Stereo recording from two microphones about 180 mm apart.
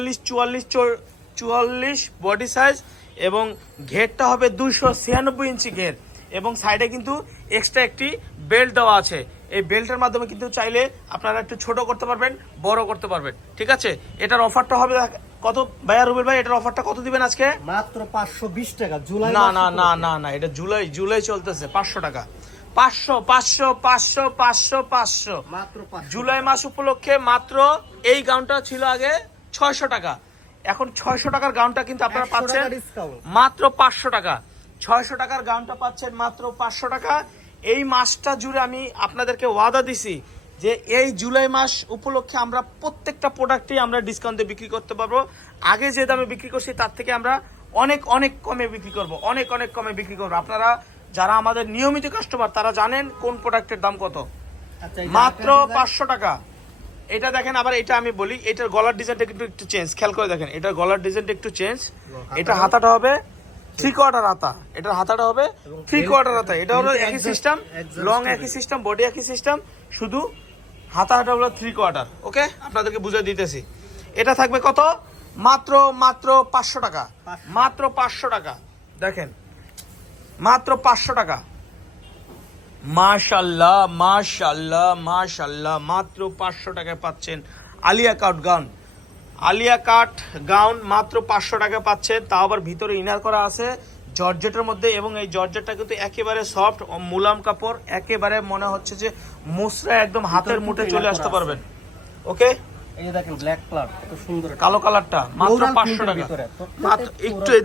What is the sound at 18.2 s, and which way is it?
Speech, 25° left (ahead or behind).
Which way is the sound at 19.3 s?
Centre (ahead or behind).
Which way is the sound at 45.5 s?
20° right (ahead or behind).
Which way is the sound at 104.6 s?
10° right (ahead or behind).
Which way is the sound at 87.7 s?
15° right (ahead or behind).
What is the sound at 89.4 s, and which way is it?
A man's voice, 5° right (ahead or behind).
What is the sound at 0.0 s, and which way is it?
A man's voice, 5° right (ahead or behind).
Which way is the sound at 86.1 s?
5° left (ahead or behind).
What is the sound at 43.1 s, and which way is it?
A man's voice, 10° right (ahead or behind).